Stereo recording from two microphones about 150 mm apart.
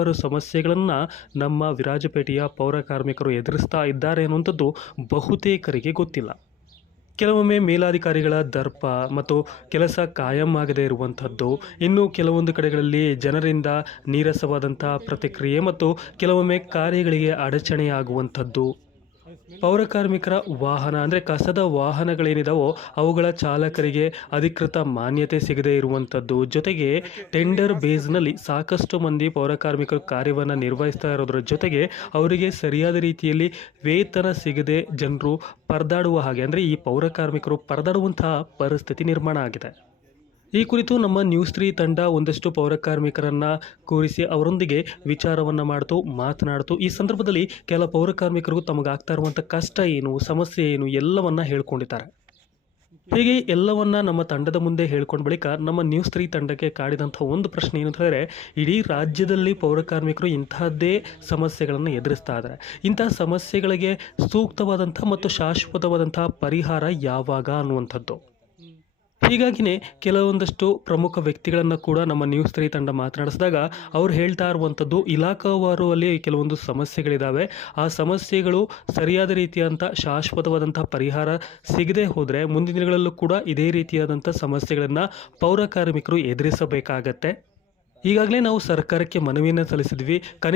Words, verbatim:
ಸಮಸ್ಯೆಗಳನ್ನು ನಮ್ಮ ವಿರಾಜಪೇಟೆಯ ಪೌರ ಕಾರ್ಮಿಕರು ಎದುರಿಸ್ತಾ ಇದ್ದಾರೆ ಅನ್ನುವಂಥದ್ದು ಬಹುತೇಕರಿಗೆ ಗೊತ್ತಿಲ್ಲ. ಕೆಲವೊಮ್ಮೆ ಮೇಲಾಧಿಕಾರಿಗಳ ದರ್ಪ ಮತ್ತು ಕೆಲಸ ಕಾಯಂ ಆಗದೇ ಇರುವಂಥದ್ದು, ಇನ್ನು ಕೆಲವೊಂದು ಕಡೆಗಳಲ್ಲಿ ಜನರಿಂದ ನೀರಸವಾದಂಥ ಪ್ರತಿಕ್ರಿಯೆ ಮತ್ತು ಕೆಲವೊಮ್ಮೆ ಕಾರ್ಯಗಳಿಗೆ ಅಡಚಣೆಯಾಗುವಂಥದ್ದು, ಪೌರ ಕಾರ್ಮಿಕರ ವಾಹನ ಅಂದರೆ ಕಸದ ವಾಹನಗಳೇನಿದಾವೋ ಅವುಗಳ ಚಾಲಕರಿಗೆ ಅಧಿಕೃತ ಮಾನ್ಯತೆ ಸಿಗದೇ ಇರುವಂಥದ್ದು, ಜೊತೆಗೆ ಟೆಂಡರ್ ಬೇಸ್ನಲ್ಲಿ ಸಾಕಷ್ಟು ಮಂದಿ ಪೌರ ಕಾರ್ಮಿಕರು ಕಾರ್ಯವನ್ನು ನಿರ್ವಹಿಸ್ತಾ ಇರೋದ್ರ ಜೊತೆಗೆ ಅವರಿಗೆ ಸರಿಯಾದ ರೀತಿಯಲ್ಲಿ ವೇತನ ಸಿಗದೆ ಜನರು ಪರದಾಡುವ ಹಾಗೆ ಅಂದರೆ ಈ ಪೌರ ಕಾರ್ಮಿಕರು ಪರದಾಡುವಂತಹ ಪರಿಸ್ಥಿತಿ ನಿರ್ಮಾಣ ಆಗಿದೆ. ಈ ಕುರಿತು ನಮ್ಮ ನ್ಯೂಸ್ ತ್ರೀ ತಂಡ ಒಂದಷ್ಟು ಪೌರ ಕಾರ್ಮಿಕರನ್ನು ಕೂರಿಸಿ ಅವರೊಂದಿಗೆ ವಿಚಾರವನ್ನು ಮಾಡ್ತು ಮಾತನಾಡ್ತು. ಈ ಸಂದರ್ಭದಲ್ಲಿ ಕೆಲ ಪೌರ ಕಾರ್ಮಿಕರು ತಮಗಾಗ್ತಾ ಇರುವಂಥ ಕಷ್ಟ ಏನು, ಸಮಸ್ಯೆ ಏನು ಎಲ್ಲವನ್ನ ಹೇಳ್ಕೊಂಡಿದ್ದಾರೆ. ಹೀಗೆ ಎಲ್ಲವನ್ನ ನಮ್ಮ ತಂಡದ ಮುಂದೆ ಹೇಳ್ಕೊಂಡ ಬಳಿಕ ನಮ್ಮ ನ್ಯೂಸ್ ತ್ರೀ ತಂಡಕ್ಕೆ ಕಾಡಿದಂಥ ಒಂದು ಪ್ರಶ್ನೆ ಏನು ಅಂತ ಹೇಳಿದ್ರೆ, ಇಡೀ ರಾಜ್ಯದಲ್ಲಿ ಪೌರ ಕಾರ್ಮಿಕರು ಇಂತಹದ್ದೇ ಸಮಸ್ಯೆಗಳನ್ನು ಎದುರಿಸ್ತಾ ಇದ್ದಾರೆ. ಇಂತಹ ಸಮಸ್ಯೆಗಳಿಗೆ ಸೂಕ್ತವಾದಂಥ ಮತ್ತು ಶಾಶ್ವತವಾದಂತಹ ಪರಿಹಾರ ಯಾವಾಗ ಅನ್ನುವಂಥದ್ದು. ಹೀಗಾಗಿನೇ ಕೆಲವೊಂದಷ್ಟು ಪ್ರಮುಖ ವ್ಯಕ್ತಿಗಳನ್ನು ಕೂಡ ನಮ್ಮ ನ್ಯೂಸ್ ತ್ರೀ ತಂಡ ಮಾತನಾಡಿಸಿದಾಗ ಅವ್ರು ಹೇಳ್ತಾ ಇರುವಂಥದ್ದು, ಇಲಾಖಾವಾರು ಅಲ್ಲಿ ಕೆಲವೊಂದು ಸಮಸ್ಯೆಗಳಿದ್ದಾವೆ. ಆ ಸಮಸ್ಯೆಗಳು ಸರಿಯಾದ ರೀತಿಯಾದಂಥ ಶಾಶ್ವತವಾದಂಥ ಪರಿಹಾರ ಸಿಗದೆ ಹೋದರೆ ಮುಂದಿನ ದಿನಗಳಲ್ಲೂ ಕೂಡ ಇದೇ ರೀತಿಯಾದಂಥ ಸಮಸ್ಯೆಗಳನ್ನು ಪೌರ ಕಾರ್ಮಿಕರು ಎದುರಿಸಬೇಕಾಗತ್ತೆ. ಈಗಾಗಲೇ ನಾವು ಸರ್ಕಾರಕ್ಕೆ ಮನವಿಯನ್ನು ಸಲ್ಲಿಸಿದ್ವಿ.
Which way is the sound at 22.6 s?
45° left (ahead or behind).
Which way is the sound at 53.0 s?
45° left (ahead or behind).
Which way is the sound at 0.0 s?
45° left (ahead or behind).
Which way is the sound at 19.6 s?
45° left (ahead or behind).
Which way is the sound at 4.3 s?
40° left (ahead or behind).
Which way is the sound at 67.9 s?
50° left (ahead or behind).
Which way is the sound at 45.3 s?
45° left (ahead or behind).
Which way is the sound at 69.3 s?
45° left (ahead or behind).